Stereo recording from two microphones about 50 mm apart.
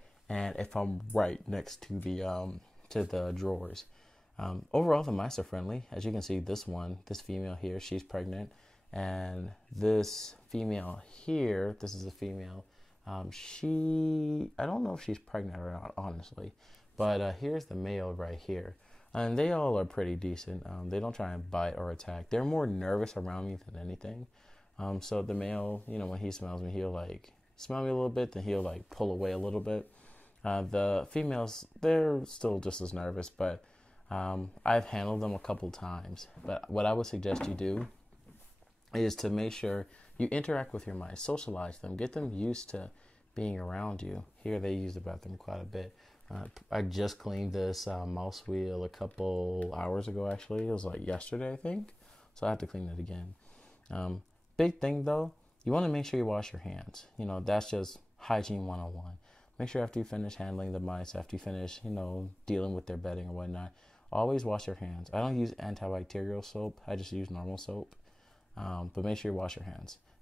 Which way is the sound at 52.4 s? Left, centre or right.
Centre.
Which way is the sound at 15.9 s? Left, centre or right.
Centre.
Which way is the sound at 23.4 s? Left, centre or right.
Centre.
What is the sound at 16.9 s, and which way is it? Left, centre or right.
Speech, centre.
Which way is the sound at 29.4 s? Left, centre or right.
Centre.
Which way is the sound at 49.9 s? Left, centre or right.
Centre.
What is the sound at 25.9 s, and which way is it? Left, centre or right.
Speech, centre.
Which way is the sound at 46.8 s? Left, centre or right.
Centre.